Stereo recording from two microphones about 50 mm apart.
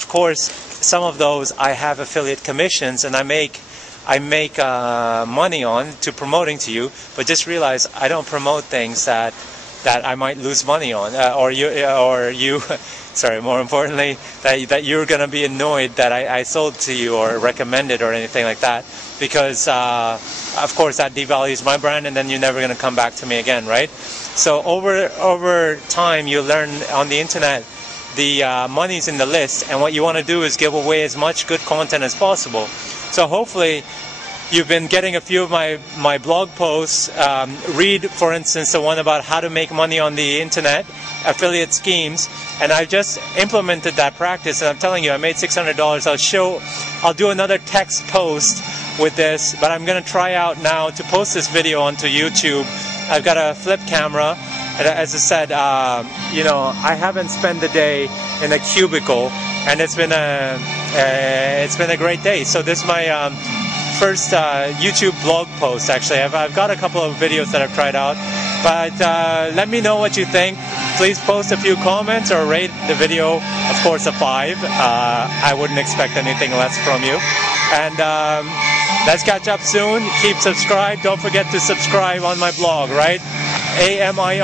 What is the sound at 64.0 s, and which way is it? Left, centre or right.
Speech, centre.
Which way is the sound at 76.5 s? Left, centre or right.
Centre.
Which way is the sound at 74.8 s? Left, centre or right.
Left.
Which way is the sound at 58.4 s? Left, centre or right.
Right.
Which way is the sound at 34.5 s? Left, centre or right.
Centre.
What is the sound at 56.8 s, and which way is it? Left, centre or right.
Speech, right.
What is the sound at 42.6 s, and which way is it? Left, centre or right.
Speech, centre.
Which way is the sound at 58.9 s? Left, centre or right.
Centre.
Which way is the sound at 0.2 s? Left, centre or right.
Centre.